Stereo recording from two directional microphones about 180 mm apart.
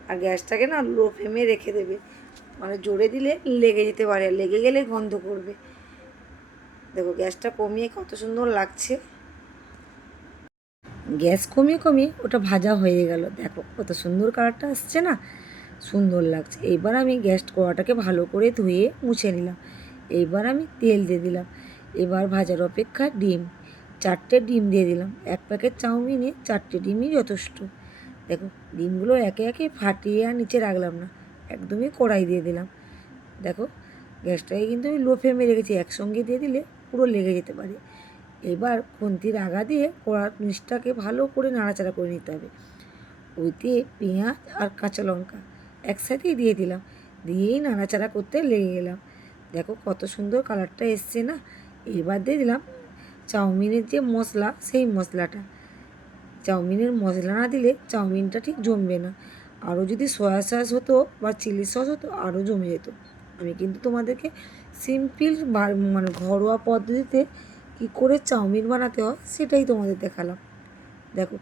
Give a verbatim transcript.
আর গ্যাসটাকে না লো ফ্লেমে রেখে দেবে, মানে জোরে দিলে লেগে যেতে পারে, আর লেগে গেলে গন্ধ করবে। দেখো গ্যাসটা কমিয়ে কত সুন্দর লাগছে। গ্যাস কমিয়ে কমিয়ে ওটা ভাজা হয়ে গেল, দেখো কত সুন্দর কালারটা আসছে না, সুন্দর লাগছে। এইবার আমি গ্যাস কড়াটাকে ভালো করে ধুয়ে মুছে নিলাম। এইবার আমি তেল দিয়ে দিলাম। এবার ভাজার অপেক্ষা ডিম, চারটে ডিম দিয়ে দিলাম। এক প্যাকেট চাউমিনে চারটে ডিমই যথেষ্ট। দেখো ডিমগুলো একে একে ফাটিয়ে আর নিচে রাখলাম না, একদমই কড়াই দিয়ে দিলাম। দেখো গ্যাসটাকে কিন্তু আমি লো ফ্লেমে রেখেছি, একসঙ্গে দিয়ে দিলে পুরো লেগে যেতে পারে। এবার খুন্তির আগা দিয়ে কড়ার নিচটাকে ভালো করে নাড়াচাড়া করে নিতে হবে। ওইতে পেঁয়াজ আর কাঁচা লঙ্কা একসাথেই দিয়ে দিলাম, দিয়েই নাড়াচাড়া করতে লেগে গেলাম। দেখো কত সুন্দর কালারটা এসছে না। এবার দিয়ে দিলাম চাউমিনের যে মশলা, সেই মশলাটা। চাউমিনের মশলা না দিলে চাউমিনটা ঠিক জমবে না। আরও যদি সয়া সস হতো বা চিলি সস হতো আরও জমে যেত। আমি কিন্তু তোমাদেরকে সিম্পল মানে ঘরোয়া পদ্ধতিতে কী করে চাউমিন বানাতে হয় সেটাই তোমাদের দেখালাম। দেখো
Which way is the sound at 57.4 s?
50° left (ahead or behind).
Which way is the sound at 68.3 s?
15° right (ahead or behind).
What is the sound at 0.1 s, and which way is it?
A woman's voice, 5° right (ahead or behind).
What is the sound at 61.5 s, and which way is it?
Speech, 5° right (ahead or behind).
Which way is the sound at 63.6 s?
5° right (ahead or behind).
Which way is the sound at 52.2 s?
50° left (ahead or behind).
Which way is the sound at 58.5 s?
40° right (ahead or behind).